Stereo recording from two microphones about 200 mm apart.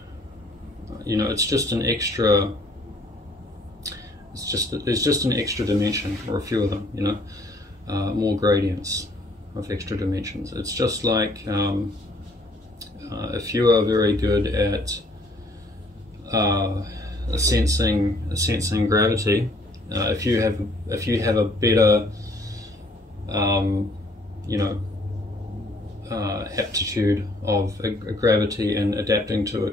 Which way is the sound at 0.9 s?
20° right (ahead or behind).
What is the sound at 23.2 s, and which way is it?
Speech, 15° right (ahead or behind).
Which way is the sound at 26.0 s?
15° right (ahead or behind).